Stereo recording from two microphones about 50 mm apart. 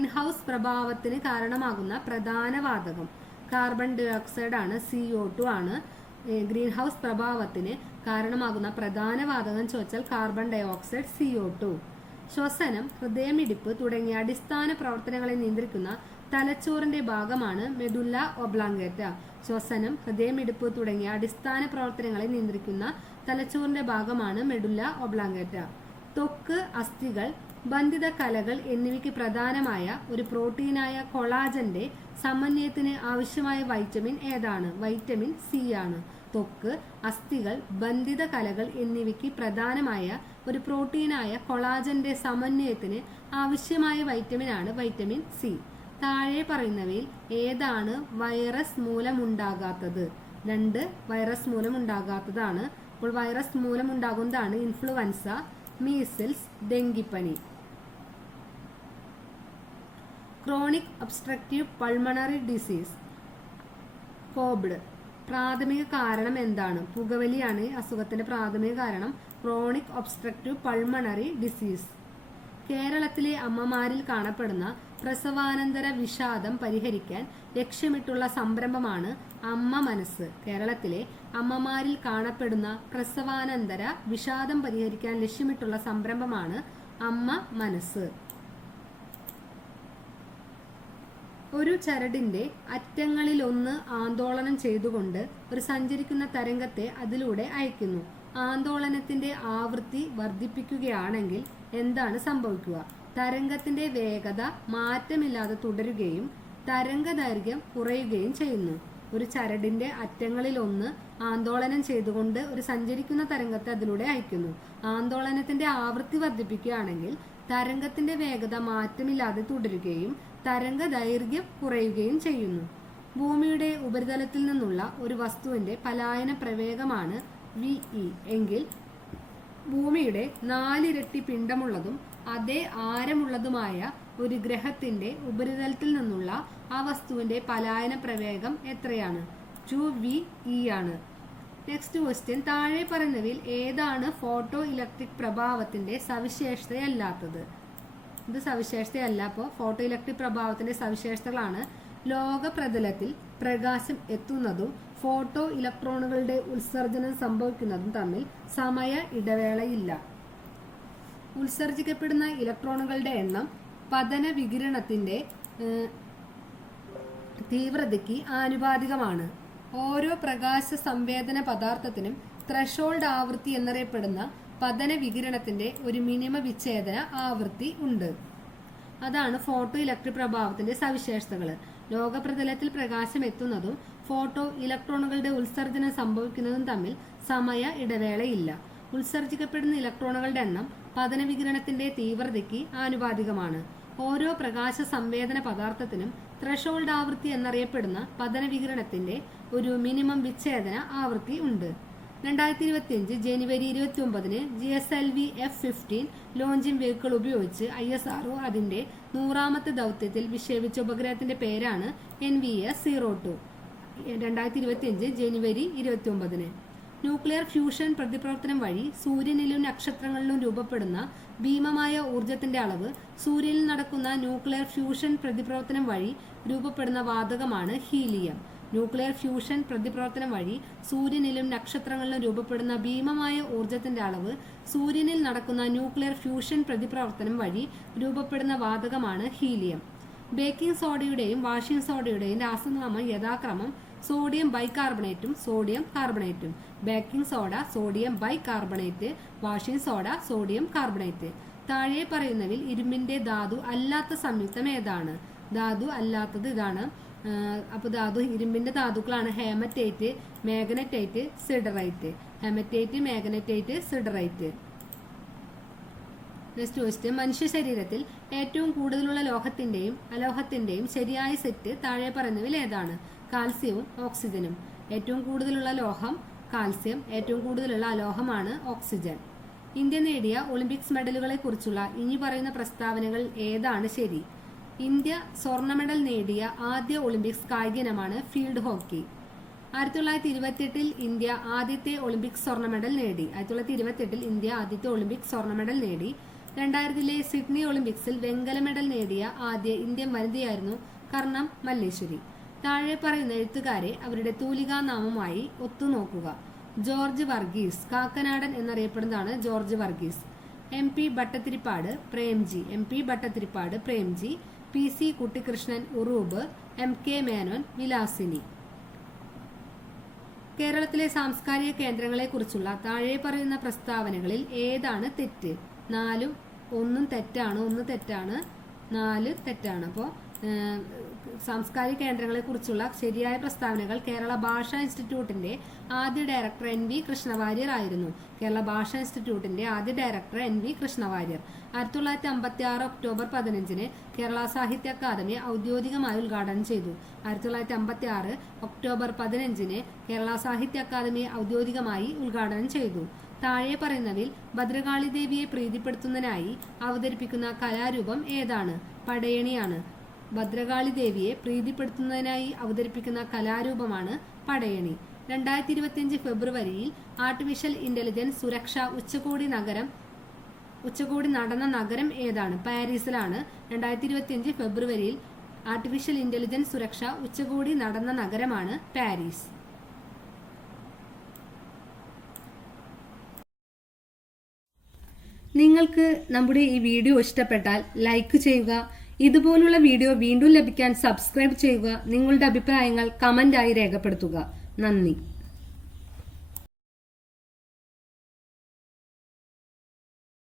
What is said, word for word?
Green house പ്രഭാവത്തിന് കാരണമാകുന്ന പ്രധാന വാതകം കാർബൺ ഡൈ ഓക്സൈഡ് ആണ്, സി ഒ ടു ആണ്. ഗ്രീൻ ഹൗസ് പ്രഭാവത്തിന് കാരണമാകുന്ന പ്രധാന വാതകം ചോദിച്ചാൽ carbon dye oxide, C O two. ശ്വസനം, ഹൃദയമിടിപ്പ് തുടങ്ങിയ അടിസ്ഥാന പ്രവർത്തനങ്ങളെ നിയന്ത്രിക്കുന്ന തലച്ചോറിന്റെ ഭാഗമാണ് മെദുല്ല ഒബ്ലാങ്കേറ്റ. ശ്വസനം, ഹൃദയമിടിപ്പ് തുടങ്ങിയ അടിസ്ഥാന പ്രവർത്തനങ്ങളെ നിയന്ത്രിക്കുന്ന തലച്ചോറിന്റെ ഭാഗമാണ് മെഡുല്ല ഒബ്ലാങ്കേറ്റ. ത്വക്ക്, അസ്ഥികൾ, ബന്ധിത കലകൾ എന്നിവയ്ക്ക് പ്രധാനമായ ഒരു പ്രോട്ടീനായ കൊളാജന്റെ സമന്വയത്തിന് ആവശ്യമായ വൈറ്റമിൻ ഏതാണ്? വൈറ്റമിൻ സി ആണ്. ത്വക്ക്, അസ്ഥികൾ, ബന്ധിത കലകൾ എന്നിവയ്ക്ക് പ്രധാനമായ ഒരു പ്രോട്ടീനായ കൊളാജന്റെ സമന്വയത്തിന് ആവശ്യമായ വൈറ്റമിൻ ആണ് വൈറ്റമിൻ സി. താഴെ പറയുന്നവയിൽ ഏതാണ് വൈറസ് മൂലമുണ്ടാകാത്തത്? രണ്ട് വൈറസ് മൂലമുണ്ടാകാത്തതാണ്. അപ്പോൾ വൈറസ് മൂലമുണ്ടാകുന്നതാണ് ഇൻഫ്ലുവൻസ, മീസിൽസ്, ഡെങ്കിപ്പനി. Chronic obstructive pulmonary disease, Covid. പ്രാഥമിക കാരണം എന്താണ്? പുകവലിയാണ് അസുഖത്തിന്റെ പ്രാഥമിക കാരണം. Chronic obstructive pulmonary disease. കേരളത്തിലെ അമ്മമാരിൽ കാണപ്പെടുന്ന പ്രസവാനന്തര വിഷാദം പരിഹരിക്കാൻ ലക്ഷ്യമിട്ടുള്ള സംരംഭമാണ് അമ്മ മനസ്സ്. കേരളത്തിലെ അമ്മമാരിൽ കാണപ്പെടുന്ന പ്രസവാനന്തര വിഷാദം പരിഹരിക്കാൻ ലക്ഷ്യമിട്ടുള്ള സംരംഭമാണ് അമ്മ മനസ്സ്. ഒരു ചരടിന്റെ അറ്റങ്ങളിലൊന്ന് ആന്തോളനം ചെയ്തുകൊണ്ട് ഒരു സഞ്ചരിക്കുന്ന തരംഗത്തെ അതിലൂടെ അയക്കുന്നു. ആന്തോളനത്തിന്റെ ആവൃത്തി വർദ്ധിപ്പിക്കുകയാണെങ്കിൽ എന്താണ് സംഭവിക്കുക? തരംഗത്തിന്റെ വേഗത മാറ്റമില്ലാതെ തുടരുകയും തരംഗ ദൈർഘ്യം കുറയുകയും ചെയ്യുന്നു. ഒരു ചരടിന്റെ അറ്റങ്ങളിലൊന്ന് ആന്തോളനം ചെയ്തുകൊണ്ട് ഒരു സഞ്ചരിക്കുന്ന തരംഗത്തെ അതിലൂടെ അയക്കുന്നു. ആന്തോളനത്തിന്റെ ആവൃത്തി വർദ്ധിപ്പിക്കുകയാണെങ്കിൽ തരംഗത്തിന്റെ വേഗത മാറ്റമില്ലാതെ തുടരുകയും തരംഗ ദൈർഘ്യം കുറയുകയും ചെയ്യുന്നു. ഭൂമിയുടെ ഉപരിതലത്തിൽ നിന്നുള്ള ഒരു വസ്തുവിന്റെ പലായന പ്രവേഗമാണ് വി ഇ എങ്കിൽ ഭൂമിയുടെ നാലിരട്ടി പിണ്ഡമുള്ളതും അതേ ആരമുള്ളതുമായ ഒരു ഗ്രഹത്തിന്റെ ഉപരിതലത്തിൽ നിന്നുള്ള ആ വസ്തുവിന്റെ പലായന പ്രവേഗം എത്രയാണ്? ടു വി ഇ ആണ്. നെക്സ്റ്റ് ക്വസ്റ്റ്യൻ, താഴെ പറയുന്നവയിൽ ഏതാണ് ഫോട്ടോ ഇലക്ട്രിക് പ്രഭാവത്തിന്റെ സവിശേഷതയല്ലാത്തത്? ഇത് സവിശേഷതയല്ല. അപ്പോൾ ഫോട്ടോ ഇലക്ട്രിക് പ്രഭാവത്തിന്റെ സവിശേഷതകളാണ് ലോക പ്രതലത്തിൽ പ്രകാശം എത്തുന്നതും ഫോട്ടോ ഇലക്ട്രോണുകളുടെ ഉത്സർജനം സംഭവിക്കുന്നതും തമ്മിൽ സമയ ഇടവേളയില്ല. ഉത്സർജിക്കപ്പെടുന്ന ഇലക്ട്രോണുകളുടെ എണ്ണം പതന വികിരണത്തിന്റെ തീവ്രതയ്ക്ക് ആനുപാതികമാണ്. ഓരോ പ്രകാശ സംവേദന പദാർത്ഥത്തിനും ത്രഷോൾഡ് ആവൃത്തി എന്നറിയപ്പെടുന്ന പതന വികിരണത്തിന്റെ ഒരു മിനിമ വിച്ഛേദന ആവൃത്തി ഉണ്ട്. അതാണ് ഫോട്ടോ ഇലക്ട്രിക് പ്രഭാവത്തിന്റെ സവിശേഷതകൾ. ലോകപ്രതലത്തിൽ പ്രകാശം എത്തുന്നതും ഫോട്ടോ ഇലക്ട്രോണുകളുടെ ഉത്സർജനം സംഭവിക്കുന്നതും തമ്മിൽ സമയ ഇടവേളയില്ല. ഉത്സർജിക്കപ്പെടുന്ന ഇലക്ട്രോണുകളുടെ എണ്ണം പതന വികിരണത്തിന്റെ തീവ്രതയ്ക്ക് ആനുപാതികമാണ്. ഓരോ പ്രകാശ സംവേദന പദാർത്ഥത്തിനും ത്രഷോൾഡ് ആവൃത്തി എന്നറിയപ്പെടുന്ന പതന വികിരണത്തിന്റെ ഒരു മിനിമം വിച്ഛേദന ആവൃത്തി ഉണ്ട്. രണ്ടായിരത്തി ഇരുപത്തി അഞ്ച് ജനുവരി ഇരുപത്തി ഒമ്പതിന് G S L V F fifteen launching vehicle ഉപയോഗിച്ച് ഐ എസ് ആർ ഒ അതിന്റെ നൂറാമത്തെ ദൌത്യത്തിൽ വിക്ഷേപിച്ച ഉപഗ്രഹത്തിന്റെ പേരാണ് N V S zero to. രണ്ടായിരത്തി ഇരുപത്തി അഞ്ച് ജനുവരി ഇരുപത്തി ഒമ്പതിന് ന്യൂക്ലിയർ ഫ്യൂഷൻ പ്രതിപ്രവർത്തനം വഴി സൂര്യനിലും നക്ഷത്രങ്ങളിലും രൂപപ്പെടുന്ന ഭീമമായ ഊർജത്തിന്റെ അളവ് സൂര്യനിൽ നടക്കുന്ന ന്യൂക്ലിയർ ഫ്യൂഷൻ പ്രതിപ്രവർത്തനം വഴി രൂപപ്പെടുന്ന വാതകമാണ് ഹീലിയം. ന്യൂക്ലിയർ ഫ്യൂഷൻ പ്രതിപ്രവർത്തനം വഴി സൂര്യനിലും നക്ഷത്രങ്ങളിലും രൂപപ്പെടുന്ന ഭീമമായ ഊർജത്തിന്റെ അളവ് സൂര്യനിൽ നടക്കുന്ന ന്യൂക്ലിയർ ഫ്യൂഷൻ പ്രതിപ്രവർത്തനം വഴി രൂപപ്പെടുന്ന വാതകമാണ് ഹീലിയം. ബേക്കിംഗ് സോഡയുടെയും വാഷിംഗ് സോഡയുടെയും രാസനാമം യഥാക്രമം sodium ബൈകാർബണേറ്റും sodium കാർബണേറ്റും. Baking soda sodium bicarbonate, washing soda sodium carbonate. താഴെ പറയുന്നതിൽ ഇരുമ്പിന്റെ ധാതു അല്ലാത്ത സംയുക്തം ഏതാണ്? ധാതു അല്ലാത്തത് ഇതാണ്. അപ്പൊ ധാതു ഇരുമ്പിന്റെ ധാതുക്കളാണ് haematite, magnetite, siderite. Haematite, magnetite, siderite. Next question, മനുഷ്യ ശരീരത്തിൽ ഏറ്റവും കൂടുതലുള്ള ലോഹത്തിന്റെയും അലോഹത്തിന്റെയും ശരിയായ സെറ്റ് താഴെ പറയുന്നവയിൽ ഏതാണ്? കാൽസ്യവും ഓക്സിജനും. ഏറ്റവും കൂടുതലുള്ള ലോഹം കാൽസ്യം, ഏറ്റവും കൂടുതലുള്ള അലോഹമാണ് ഓക്സിജൻ. ഇന്ത്യ നേടിയ ഒളിമ്പിക്സ് മെഡലുകളെ കുറിച്ചുള്ള ഇനി പറയുന്ന പ്രസ്താവനകൾ ഏതാണ് ശരി? ഇന്ത്യ സ്വർണ്ണ മെഡൽ നേടിയ ആദ്യ ഒളിമ്പിക്സ് കായിക ഇനമാണ് ഫീൽഡ് ഹോക്കി. ആയിരത്തി തൊള്ളായിരത്തി ഇരുപത്തി എട്ടിൽ ഇന്ത്യ ആദ്യത്തെ ഒളിമ്പിക്സ് സ്വർണ്ണ മെഡൽ നേടി. ആയിരത്തി തൊള്ളായിരത്തി ഇരുപത്തി എട്ടിൽ ഇന്ത്യ ആദ്യത്തെ ഒളിമ്പിക്സ് സ്വർണ്ണ മെഡൽ നേടി. രണ്ടായിരത്തിലെ സിഡ്നി ഒളിമ്പിക്സിൽ വെങ്കല മെഡൽ നേടിയ ആദ്യ ഇന്ത്യൻ വനിതയായിരുന്നു കർണം മല്ലേശ്വരി. താഴെ പറയുന്ന എഴുത്തുകാരെ അവരുടെ തൂലികാനാമമായി ഒത്തുനോക്കുക. George Varghese, Kakkanadan എന്നറിയപ്പെടുന്നതാണ് George Varghese. M P Bhattathiripad Premji, M P Bhattathiripad Premji. P C Kuttikrishnan Uroob, M K Menon Vilasini. കേരളത്തിലെ സാംസ്കാരിക കേന്ദ്രങ്ങളെ കുറിച്ചുള്ള താഴെ പറയുന്ന പ്രസ്താവനകളിൽ ഏതാണ് തെറ്റ്? നാലും ഒന്നും തെറ്റാണ്, ഒന്ന് തെറ്റാണ്, നാല് തെറ്റാണ്. അപ്പോൾ സാംസ്കാരിക കേന്ദ്രങ്ങളെ കുറിച്ചുള്ള ശരിയായ പ്രസ്താവനകൾ കേരള ഭാഷാ ഇൻസ്റ്റിറ്റ്യൂട്ടിന്റെ ആദ്യ ഡയറക്ടർ എൻ വി കൃഷ്ണവാര്യർ ആയിരുന്നു. കേരള ഭാഷാ ഇൻസ്റ്റിറ്റ്യൂട്ടിന്റെ ആദ്യ ഡയറക്ടർ എൻ വി കൃഷ്ണവാര്യർ. ആയിരത്തി തൊള്ളായിരത്തി അമ്പത്തി ആറ് ഒക്ടോബർ പതിനഞ്ചിന് കേരള സാഹിത്യ അക്കാദമി ഔദ്യോഗികമായി ഉദ്ഘാടനം ചെയ്തു. ആയിരത്തി തൊള്ളായിരത്തി അമ്പത്തി ആറ് ഒക്ടോബർ പതിനഞ്ചിന് കേരള സാഹിത്യ അക്കാദമി ഔദ്യോഗികമായി ഉദ്ഘാടനം ചെയ്തു. താഴെ പറയുന്നതിൽ ഭദ്രകാളി ദേവിയെ പ്രീതിപ്പെടുത്തുന്നതിനായി അവതരിപ്പിക്കുന്ന കലാരൂപം ഏതാണ്? പടയണിയാണ്. ഭദ്രകാളി ദേവിയെ പ്രീതിപ്പെടുത്തുന്നതിനായി അവതരിപ്പിക്കുന്ന കലാരൂപമാണ് പടയണി. രണ്ടായിരത്തി ഇരുപത്തിയഞ്ച് ഫെബ്രുവരിയിൽ ആർട്ടിഫിഷ്യൽ ഇന്റലിജൻസ് സുരക്ഷ ഉച്ചകോടി നഗരം ഉച്ചകോടി നടന്ന നഗരം ഏതാണ്? പാരീസിലാണ്. രണ്ടായിരത്തി ഇരുപത്തിയഞ്ച് ഫെബ്രുവരിയിൽ ആർട്ടിഫിഷ്യൽ ഇന്റലിജൻസ് സുരക്ഷ ഉച്ചകോടി നടന്ന നഗരമാണ് പാരീസ്. നിങ്ങൾക്ക് നമ്മുടെ ഈ വീഡിയോ ഇഷ്ടപ്പെട്ടാൽ ലൈക്ക് ചെയ്യുക. ഇതുപോലുള്ള വീഡിയോ വീണ്ടും ലഭിക്കാൻ സബ്സ്ക്രൈബ് ചെയ്യുക. നിങ്ങളുടെ അഭിപ്രായങ്ങൾ കമന്റായി രേഖപ്പെടുത്തുക. നന്ദി.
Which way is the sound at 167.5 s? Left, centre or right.
Centre.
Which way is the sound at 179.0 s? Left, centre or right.
Centre.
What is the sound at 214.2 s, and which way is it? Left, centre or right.
A woman's voice, centre.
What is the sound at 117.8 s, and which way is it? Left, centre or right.
A woman's voice, centre.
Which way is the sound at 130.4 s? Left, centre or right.
Centre.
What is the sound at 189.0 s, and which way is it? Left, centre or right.
A woman's voice, centre.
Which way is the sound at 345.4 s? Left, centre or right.
Centre.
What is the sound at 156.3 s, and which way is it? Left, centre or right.
Speech, centre.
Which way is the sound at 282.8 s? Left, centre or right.
Centre.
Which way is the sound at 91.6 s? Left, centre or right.
Centre.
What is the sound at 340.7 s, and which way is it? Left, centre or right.
A woman's voice, centre.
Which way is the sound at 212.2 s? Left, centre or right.
Centre.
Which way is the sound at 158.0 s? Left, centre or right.
Centre.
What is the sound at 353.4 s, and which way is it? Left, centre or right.
A woman's voice, centre.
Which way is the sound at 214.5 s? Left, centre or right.
Centre.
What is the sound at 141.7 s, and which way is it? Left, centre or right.
A woman's voice, centre.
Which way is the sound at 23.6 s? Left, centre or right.
Centre.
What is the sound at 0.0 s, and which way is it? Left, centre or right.
A woman's voice, centre.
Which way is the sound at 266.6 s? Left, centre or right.
Centre.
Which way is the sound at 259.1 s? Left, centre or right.
Centre.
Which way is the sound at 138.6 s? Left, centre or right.
Centre.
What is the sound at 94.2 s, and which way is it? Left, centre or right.
A woman's voice, centre.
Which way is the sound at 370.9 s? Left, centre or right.
Centre.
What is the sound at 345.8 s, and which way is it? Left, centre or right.
A woman's voice, centre.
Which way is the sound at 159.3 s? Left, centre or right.
Centre.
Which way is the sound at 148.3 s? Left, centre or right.
Centre.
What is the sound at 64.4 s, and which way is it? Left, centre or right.
A woman's voice, centre.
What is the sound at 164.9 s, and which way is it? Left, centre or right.
Speech, centre.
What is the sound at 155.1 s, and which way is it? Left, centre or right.
Speech, centre.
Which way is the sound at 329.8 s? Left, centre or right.
Centre.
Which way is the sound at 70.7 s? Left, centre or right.
Centre.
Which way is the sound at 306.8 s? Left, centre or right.
Centre.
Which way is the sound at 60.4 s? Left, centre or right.
Centre.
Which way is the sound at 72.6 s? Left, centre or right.
Centre.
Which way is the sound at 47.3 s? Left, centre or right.
Centre.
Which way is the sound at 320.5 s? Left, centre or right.
Centre.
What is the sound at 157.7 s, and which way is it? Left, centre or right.
A woman's voice, left.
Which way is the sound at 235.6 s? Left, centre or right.
Centre.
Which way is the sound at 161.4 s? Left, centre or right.
Centre.